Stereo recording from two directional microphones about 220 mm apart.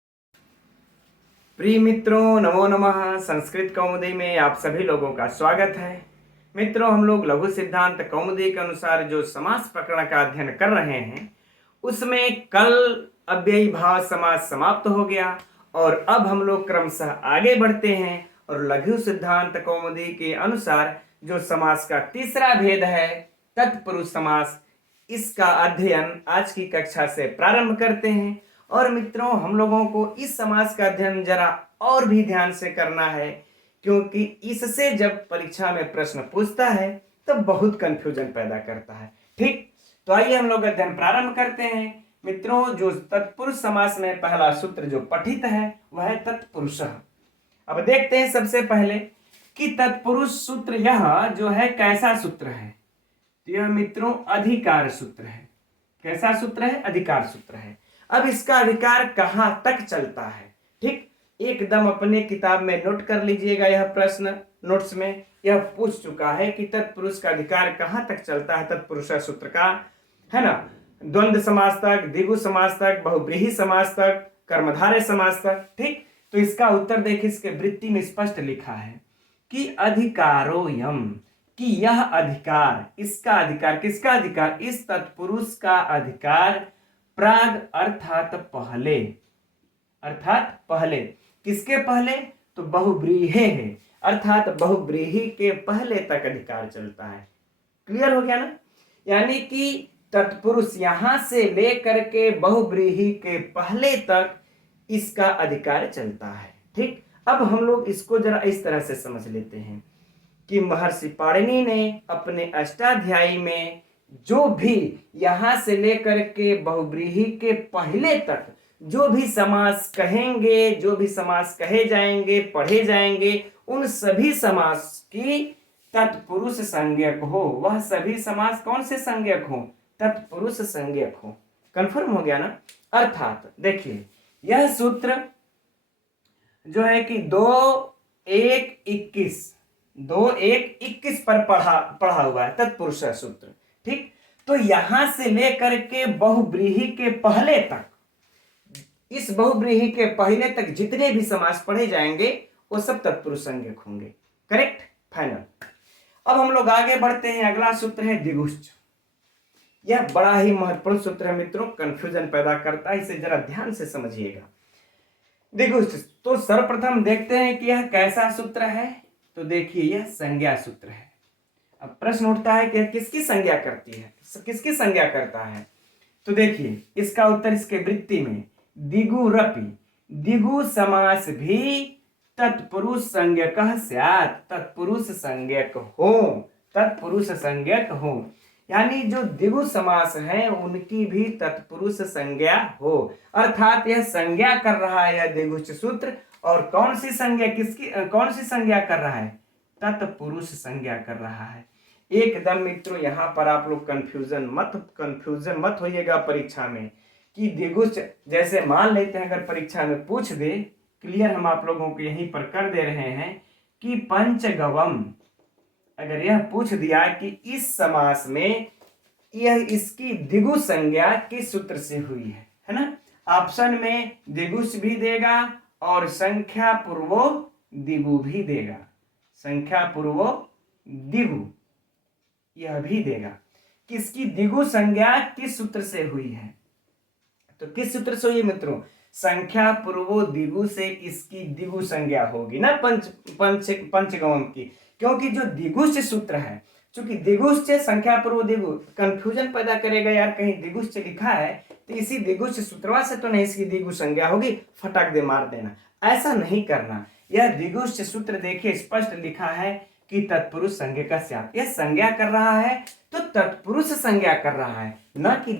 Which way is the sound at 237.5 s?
20° left (ahead or behind).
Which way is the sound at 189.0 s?
15° left (ahead or behind).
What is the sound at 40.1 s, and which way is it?
Speech, 15° left (ahead or behind).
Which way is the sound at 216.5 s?
15° left (ahead or behind).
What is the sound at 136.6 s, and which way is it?
Speech, 10° left (ahead or behind).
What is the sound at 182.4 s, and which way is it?
Speech, centre (ahead or behind).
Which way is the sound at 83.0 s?
15° left (ahead or behind).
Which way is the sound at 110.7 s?
15° left (ahead or behind).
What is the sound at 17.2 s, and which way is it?
Speech, 10° left (ahead or behind).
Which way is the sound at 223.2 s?
15° left (ahead or behind).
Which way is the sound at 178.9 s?
Centre (ahead or behind).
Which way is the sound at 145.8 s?
Centre (ahead or behind).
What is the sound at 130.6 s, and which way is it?
Speech, 15° left (ahead or behind).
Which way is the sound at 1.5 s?
5° left (ahead or behind).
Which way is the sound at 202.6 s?
15° left (ahead or behind).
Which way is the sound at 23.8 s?
Centre (ahead or behind).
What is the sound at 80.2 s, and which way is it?
Speech, centre (ahead or behind).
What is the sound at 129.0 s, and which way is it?
Speech, 15° left (ahead or behind).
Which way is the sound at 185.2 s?
15° left (ahead or behind).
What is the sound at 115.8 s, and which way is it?
Speech, 15° left (ahead or behind).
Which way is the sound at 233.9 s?
15° left (ahead or behind).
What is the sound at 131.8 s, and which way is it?
Speech, 20° left (ahead or behind).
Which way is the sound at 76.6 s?
15° left (ahead or behind).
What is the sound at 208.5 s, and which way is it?
Speech, 15° left (ahead or behind).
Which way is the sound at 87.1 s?
Centre (ahead or behind).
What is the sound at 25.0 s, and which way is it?
Speech, 15° left (ahead or behind).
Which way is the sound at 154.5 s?
15° left (ahead or behind).